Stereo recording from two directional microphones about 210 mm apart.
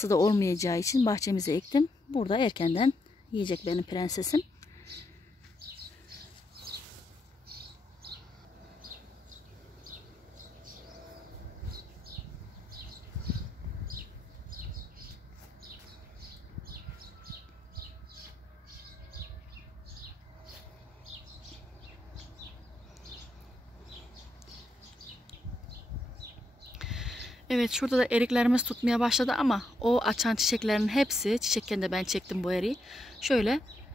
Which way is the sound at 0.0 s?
15° left (ahead or behind).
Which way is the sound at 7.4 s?
50° right (ahead or behind).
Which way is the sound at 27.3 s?
Centre (ahead or behind).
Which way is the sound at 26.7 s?
Centre (ahead or behind).